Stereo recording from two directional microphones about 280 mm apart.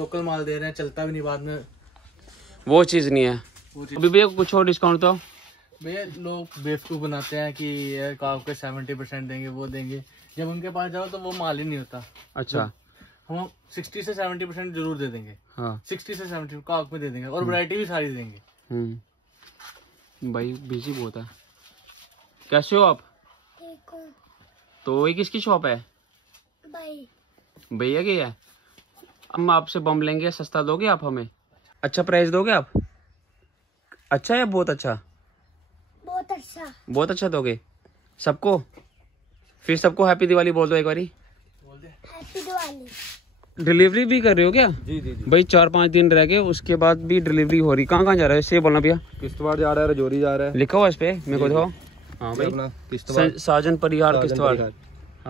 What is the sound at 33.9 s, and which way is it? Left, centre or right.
Speech, centre.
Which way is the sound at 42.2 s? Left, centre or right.
Centre.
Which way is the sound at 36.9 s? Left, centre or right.
Centre.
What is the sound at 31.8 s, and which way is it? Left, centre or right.
Speech, centre.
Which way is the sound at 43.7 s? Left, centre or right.
Centre.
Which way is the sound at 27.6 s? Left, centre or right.
Centre.